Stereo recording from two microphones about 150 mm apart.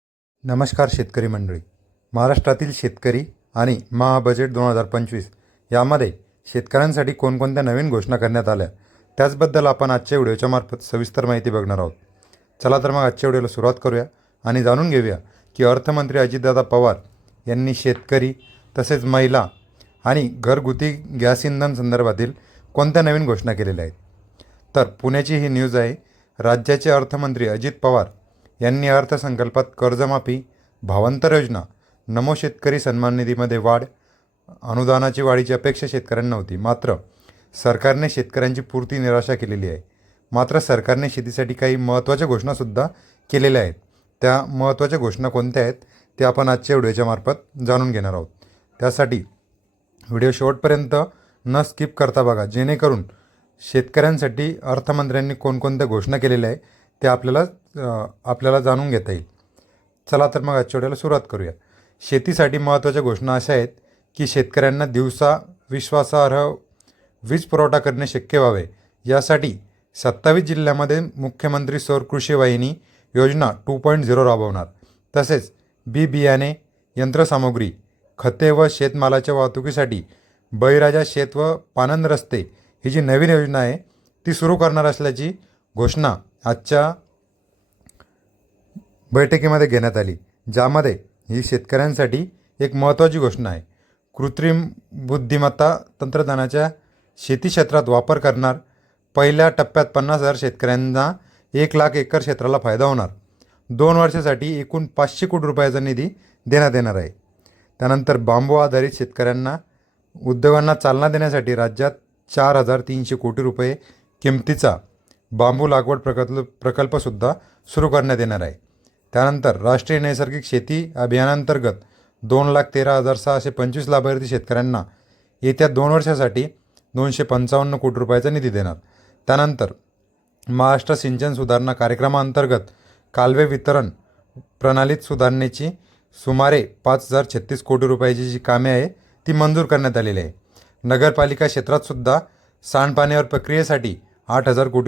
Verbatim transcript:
नमस्कार शेतकरी मंडळी. महाराष्ट्रातील शेतकरी आणि महाबजेट दोन हजार पंचवीस यामध्ये शेतकऱ्यांसाठी कोणकोणत्या नवीन घोषणा करण्यात आल्या त्याचबद्दल आपण आजच्या व्हिडिओच्या मार्फत सविस्तर माहिती बघणार आहोत. चला तर मग आजच्या व्हिडिओला सुरुवात करूया आणि जाणून घेऊया की अर्थमंत्री अजितदादा पवार यांनी शेतकरी तसेच महिला आणि घरगुती गॅस इंधन संदर्भातील कोणत्या नवीन घोषणा केलेल्या आहेत. तर पुण्याची ही न्यूज आहे. राज्याचे अर्थमंत्री अजित पवार यांनी अर्थसंकल्पात कर्जमाफी, भावांतर योजना, नमो शेतकरी सन्मान निधीमध्ये वाढ, अनुदानाची वाढीची अपेक्षा शेतकऱ्यांना नव्हती. मात्र सरकारने शेतकऱ्यांची पुरती निराशा केलेली आहे. मात्र सरकारने शेतीसाठी काही महत्त्वाच्या घोषणासुद्धा केलेल्या आहेत. त्या महत्त्वाच्या घोषणा कोणत्या आहेत ते आपण आजच्या व्हिडिओच्या मार्फत जाणून घेणार आहोत. त्यासाठी व्हिडिओ शेवटपर्यंत न स्किप करता बघा, जेणेकरून शेतकऱ्यांसाठी अर्थमंत्र्यांनी कोणकोणत्या घोषणा केलेल्या आहे ते आपल्याला आपल्याला जाणून घेता येईल. चला तर मग आजच्या व्हिडिओला सुरुवात करूया. शेतीसाठी महत्त्वाच्या घोषणा अशा आहेत की शेतकऱ्यांना दिवसा विश्वासार्ह वीज पुरवठा करणे शक्य व्हावे यासाठी सत्तावीस जिल्ह्यामध्ये मुख्यमंत्री सौर कृषी वाहिनी योजना टू पॉईंट झिरो राबवणार. तसेच बी बियाणे, यंत्रसामुग्री, खते व शेतमालाच्या वाहतुकीसाठी बळीराजा शेत व पानंद रस्ते ही जी नवीन योजना आहे ती सुरू करणार असल्याची घोषणा आजच्या बैठकीमध्ये घेण्यात आली, ज्यामध्ये ही शेतकऱ्यांसाठी एक महत्त्वाची घोषणा आहे. कृत्रिम बुद्धिमत्ता तंत्रज्ञानाच्या शेती क्षेत्रात वापर करणार. पहिल्या टप्प्यात पन्नास हजार शेतकऱ्यांना एक लाख एकर क्षेत्राला फायदा होणार. दोन वर्षासाठी एकूण पाचशे कोटी रुपयाचा निधी देण्यात येणार आहे. त्यानंतर बांबू आधारित शेतकऱ्यांना उद्योगांना चालना देण्यासाठी राज्यात चार हजार तीनशे कोटी रुपये किमतीचा बांबू लागवड प्रकल्प प्रकल्पसुद्धा सुरू करण्यात येणार आहे. त्यानंतर राष्ट्रीय नैसर्गिक शेती अभियानांतर्गत दोन लाख तेरा हजार सहाशे पंचवीस लाभार्थी शेतकऱ्यांना येत्या दोन वर्षासाठी दोनशे पंचावन्न कोटी रुपयाचा निधी देणार. त्यानंतर महाराष्ट्र सिंचन सुधारणा कार्यक्रमाअंतर्गत कालवे वितरण प्रणालीत सुधारणेची सुमारे पाच हजार छत्तीस कोटी रुपयाची जी कामे आहे ती मंजूर करण्यात आलेली आहे. नगरपालिका क्षेत्रातसुद्धा सांडपाण्यावर प्रक्रियेसाठी आठ हजार कोटी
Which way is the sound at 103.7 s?
Centre (ahead or behind).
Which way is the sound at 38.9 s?
5° right (ahead or behind).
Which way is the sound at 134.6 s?
Centre (ahead or behind).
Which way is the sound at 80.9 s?
5° right (ahead or behind).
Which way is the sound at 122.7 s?
25° left (ahead or behind).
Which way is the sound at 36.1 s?
5° right (ahead or behind).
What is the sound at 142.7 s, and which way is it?
Speech, centre (ahead or behind).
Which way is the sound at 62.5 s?
5° right (ahead or behind).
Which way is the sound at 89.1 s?
20° right (ahead or behind).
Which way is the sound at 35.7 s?
15° left (ahead or behind).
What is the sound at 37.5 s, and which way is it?
Speech, 15° left (ahead or behind).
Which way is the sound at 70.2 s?
Centre (ahead or behind).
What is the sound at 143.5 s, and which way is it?
Speech, 25° left (ahead or behind).